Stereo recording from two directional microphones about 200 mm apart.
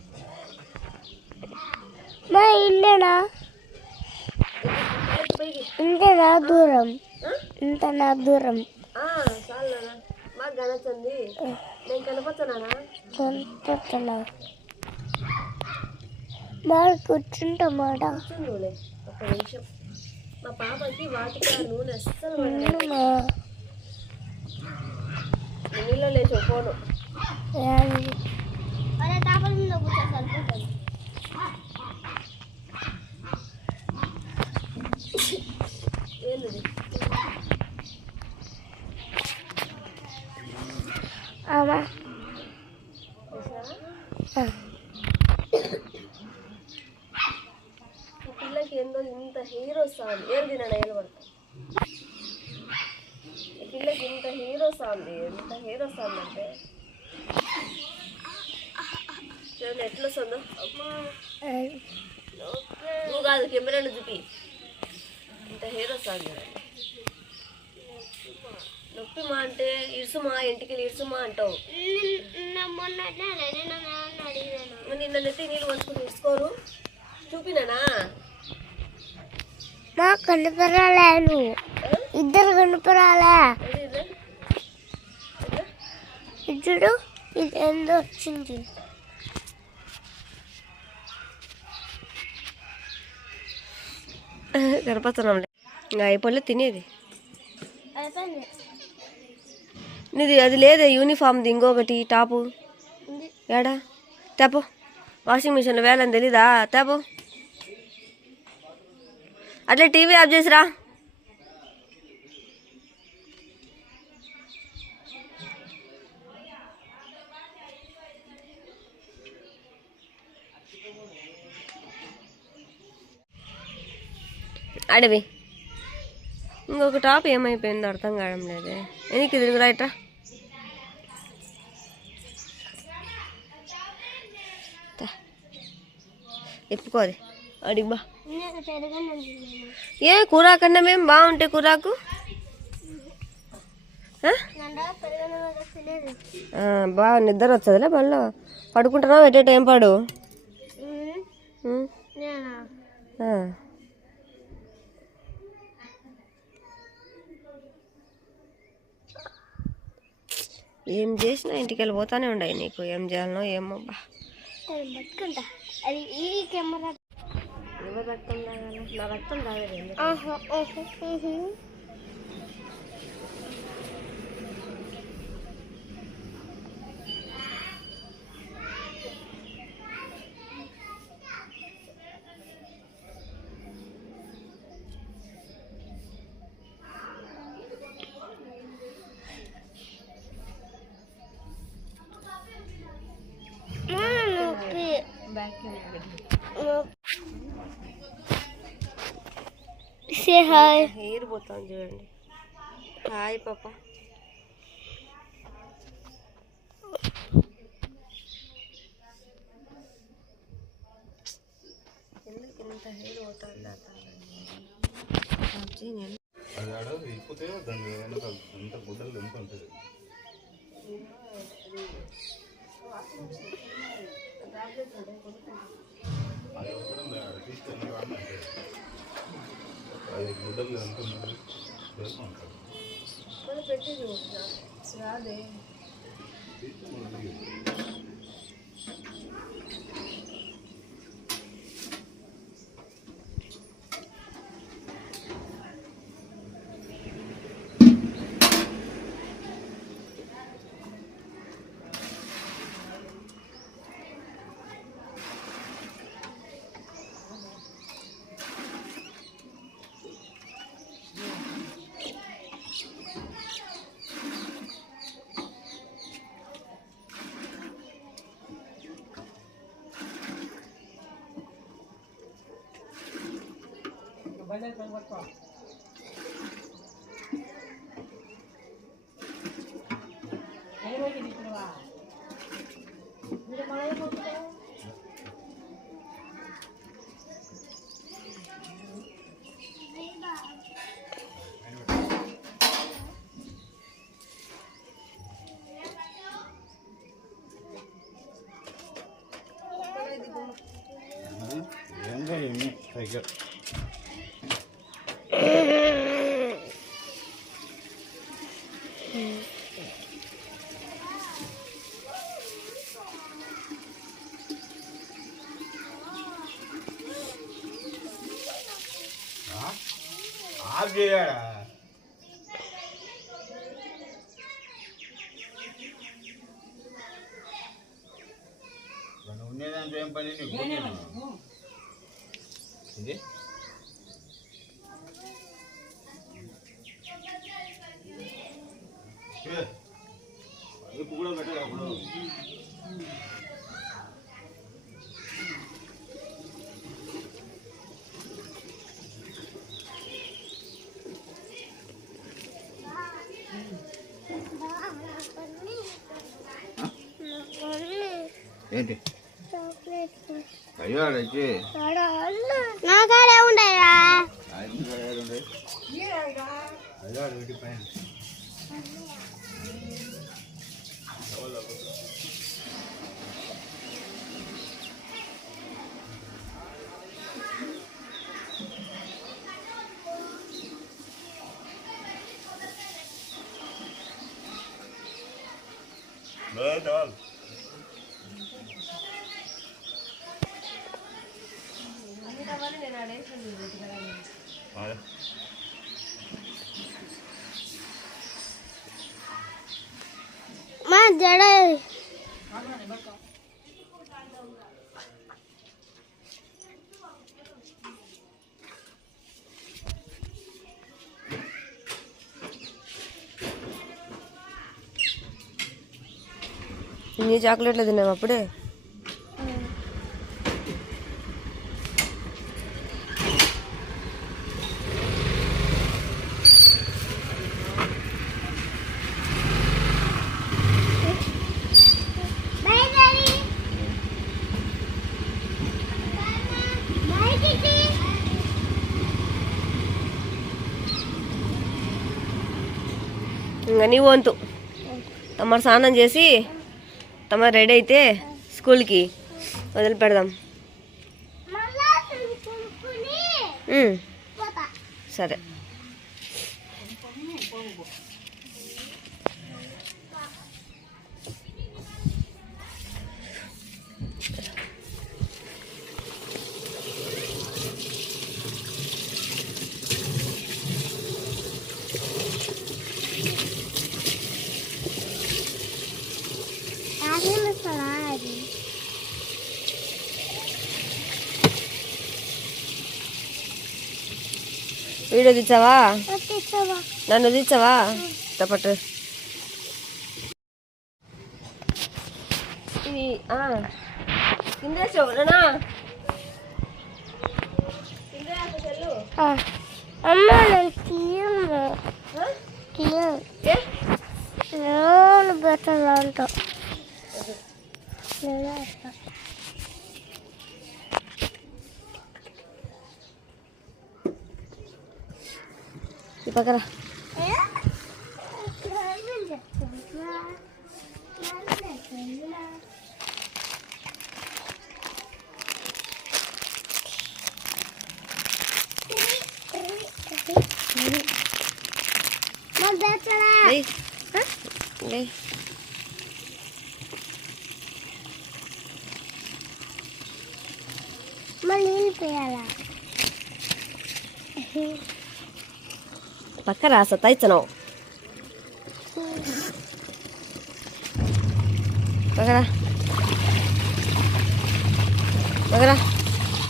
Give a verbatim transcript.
మా ఇల్లేనా ఇంతనా దూరం ఇంతనా దూరం మాకు కనొచ్చింది నేను కనపడుతున్నానా కనపడుతున్నా మరి కూర్చుంటామాట ఒక నిమిషం మా పాపకి వాటికి నూనె అస్సలు నీళ్ళలో లేచో ఫోను అమ్మా పిల్లకి ఏందో ఇంత హీరో సాంగ్ ఏం తినడా ఏలు పడతా పిల్లకి ఇంత హీరో సాంగ్ ఎంత హీరో సాంగ్ అంటే చూడండి ఎట్లా వస్తుందో అమ్మా నువ్వు కాదు కెమెరాను చూపి ఇంత హీరో సాంగ్ నొప్పి మా అంటే ఇరుసుమా ఇంటికి ఇరుసుమా అంటావు నిన్న నెత్తి నీళ్ళు వంచుకుని ఇసుకోరు చూపినానా నాకు కనిపరాలేదు ఇద్దరు కనిపరాలే చూడు ఇది ఏందో వచ్చింది కనపడుతున్నాం ఇంకా అయిపోలే తినేది నీది అది లేదే యూనిఫామ్ది ఇంకొకటి టాపు ఏడా తేపో వాషింగ్ మిషన్లో వేలని తెలీదా తేపో అట్లా టీవీ ఆఫ్ చేసిరా అడవి ఇంకొక టాప్ ఏమైపోయిందో అర్థం కావడం లేదే ఎందుకు తిరుగురా ఇట్రా ఎత్తుకోది అడిగ్బా ఏ కూరాకన్నా మేము బాగుంటాయి కూరాకు బాగా నిద్ర వచ్చదిలే మళ్ళీ పడుకుంటున్నావు ఎటే టైం పడు ఏం చేసినా ఇంటికి వెళ్ళిపోతానే ఉండయి నీకు ఏం చేయాలనో ఏమో బా పట్టుకుంటా అది ఈ కెమెరా ఎవరు రక్తం తాగాలి నా రక్తం తాగలేదు Say hi. Hair పోతాను చూడండి. హాయ్ పాప. ఎందుకు ఇంత హెయిర్ పోతాను నేను అది ఆడ ఇప్పుతే దాన్ని ఎంత ఎంత గుడ్డలు ఎంత ఉంటుంది అది గుడ్డలు ఎంత ఉంటుంది పెట్టి రాదే வெங்காயம் டைகர் आगे ఉండేదాంట్లో ఏం పని నీకు ఇది ఇప్పుడు కూడా పెట్టగా అప్పుడు ఏంటి అయ్యో అడిచి నా కాడే ఉండయా అయ్యో అడిగి పైన Betul. Ada. Ma jada. ఇన్ని చాక్లెట్లు తిన్నావు అప్పుడే ఇంకా నీ వంతు తమ స్నానం చేసి తమ రెడీ అయితే స్కూల్కి వదిలి పెడదాం. సరే వీడియో తీసావా నన్ను తీసావా తప్పట్టు కిందేసావునా పెట్టాలంట పక్కన పక్క రాస తైచను పక్కన పక్కన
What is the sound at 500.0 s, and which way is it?
Speech, 5° left (ahead or behind).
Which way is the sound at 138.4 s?
5° left (ahead or behind).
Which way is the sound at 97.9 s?
25° left (ahead or behind).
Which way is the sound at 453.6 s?
15° left (ahead or behind).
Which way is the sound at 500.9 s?
10° right (ahead or behind).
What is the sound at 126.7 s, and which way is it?
Speech, 5° left (ahead or behind).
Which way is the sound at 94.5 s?
5° right (ahead or behind).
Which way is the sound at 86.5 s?
10° right (ahead or behind).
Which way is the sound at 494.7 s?
10° left (ahead or behind).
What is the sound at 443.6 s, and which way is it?
Speech, 10° left (ahead or behind).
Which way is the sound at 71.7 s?
15° left (ahead or behind).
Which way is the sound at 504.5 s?
20° right (ahead or behind).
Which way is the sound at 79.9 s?
5° right (ahead or behind).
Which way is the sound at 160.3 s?
25° right (ahead or behind).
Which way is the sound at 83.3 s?
10° right (ahead or behind).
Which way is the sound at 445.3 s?
Centre (ahead or behind).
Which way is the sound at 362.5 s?
15° left (ahead or behind).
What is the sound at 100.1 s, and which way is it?
A woman's voice, 15° left (ahead or behind).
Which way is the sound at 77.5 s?
15° left (ahead or behind).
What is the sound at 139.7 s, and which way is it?
Speech, 20° left (ahead or behind).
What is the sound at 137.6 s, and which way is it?
A woman's voice, 25° left (ahead or behind).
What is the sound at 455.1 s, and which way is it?
Speech, 5° left (ahead or behind).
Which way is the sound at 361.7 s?
40° left (ahead or behind).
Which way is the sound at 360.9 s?
10° left (ahead or behind).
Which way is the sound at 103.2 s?
15° left (ahead or behind).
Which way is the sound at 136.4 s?
20° left (ahead or behind).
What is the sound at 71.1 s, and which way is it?
A child's voice, centre (ahead or behind).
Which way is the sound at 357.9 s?
Centre (ahead or behind).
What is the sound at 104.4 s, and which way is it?
A woman's voice, 15° left (ahead or behind).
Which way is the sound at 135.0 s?
20° left (ahead or behind).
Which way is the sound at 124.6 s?
20° left (ahead or behind).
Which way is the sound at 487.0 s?
5° left (ahead or behind).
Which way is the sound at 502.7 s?
Centre (ahead or behind).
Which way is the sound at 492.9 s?
5° right (ahead or behind).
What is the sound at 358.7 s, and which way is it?
Speech, 20° left (ahead or behind).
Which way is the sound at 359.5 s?
40° left (ahead or behind).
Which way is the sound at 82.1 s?
20° right (ahead or behind).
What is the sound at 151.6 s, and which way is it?
A child's voice, 5° right (ahead or behind).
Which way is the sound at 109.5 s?
15° left (ahead or behind).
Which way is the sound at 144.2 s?
10° left (ahead or behind).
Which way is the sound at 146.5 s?
15° right (ahead or behind).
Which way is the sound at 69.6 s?
Centre (ahead or behind).